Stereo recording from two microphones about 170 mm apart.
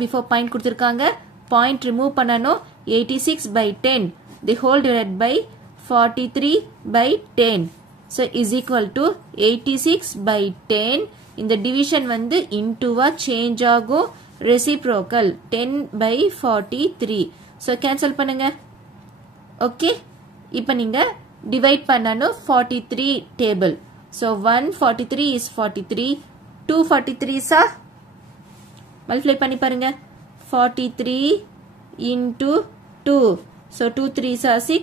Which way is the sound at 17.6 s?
30° right (ahead or behind).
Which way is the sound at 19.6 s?
30° right (ahead or behind).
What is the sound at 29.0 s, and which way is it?
A woman's voice, 35° right (ahead or behind).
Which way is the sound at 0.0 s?
30° right (ahead or behind).